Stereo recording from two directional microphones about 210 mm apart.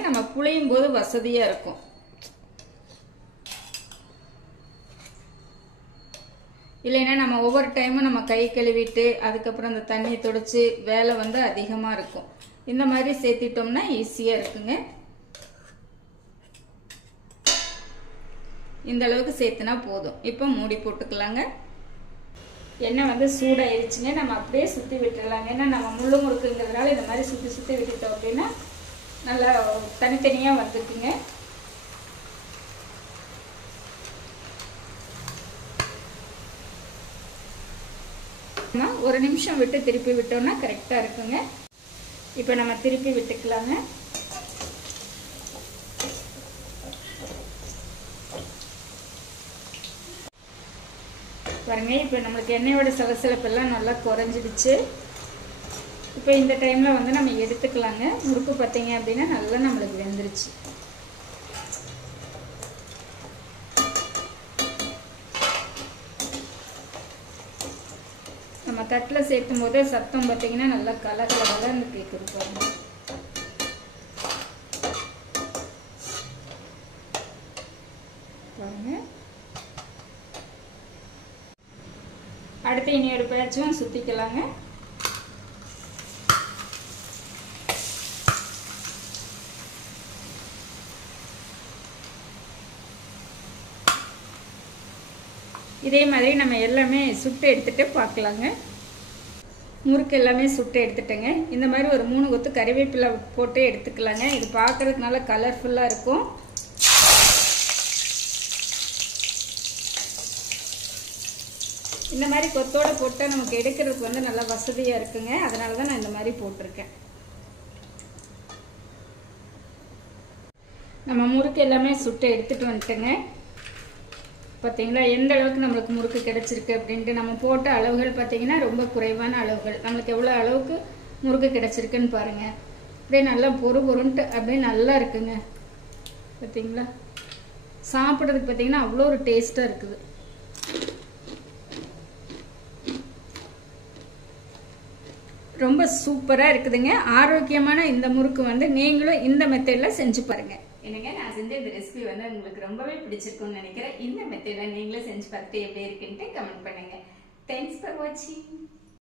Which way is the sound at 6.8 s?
55° right (ahead or behind).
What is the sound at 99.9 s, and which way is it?
A woman's voice, 45° right (ahead or behind).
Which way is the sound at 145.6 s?
50° right (ahead or behind).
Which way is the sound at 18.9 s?
55° right (ahead or behind).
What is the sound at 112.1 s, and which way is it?
Stir, 30° right (ahead or behind).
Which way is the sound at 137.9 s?
55° right (ahead or behind).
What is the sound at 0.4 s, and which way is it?
A woman's voice, 55° right (ahead or behind).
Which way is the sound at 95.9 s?
55° right (ahead or behind).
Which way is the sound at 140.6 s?
50° right (ahead or behind).